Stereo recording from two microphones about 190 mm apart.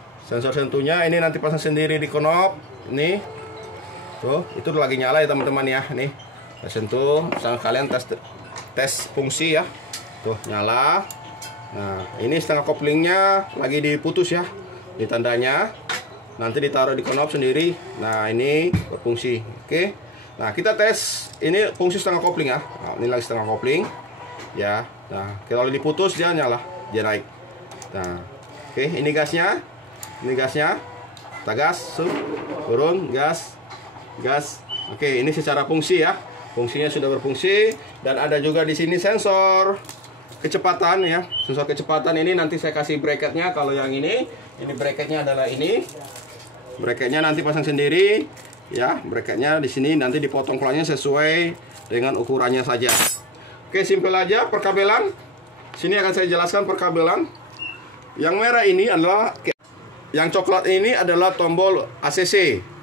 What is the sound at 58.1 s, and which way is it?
Speech, 45° left (ahead or behind).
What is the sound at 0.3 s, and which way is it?
Speech, 55° left (ahead or behind).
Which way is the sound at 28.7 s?
55° left (ahead or behind).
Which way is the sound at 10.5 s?
50° left (ahead or behind).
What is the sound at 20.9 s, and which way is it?
Speech, 55° left (ahead or behind).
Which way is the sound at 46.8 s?
55° left (ahead or behind).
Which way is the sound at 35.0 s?
55° left (ahead or behind).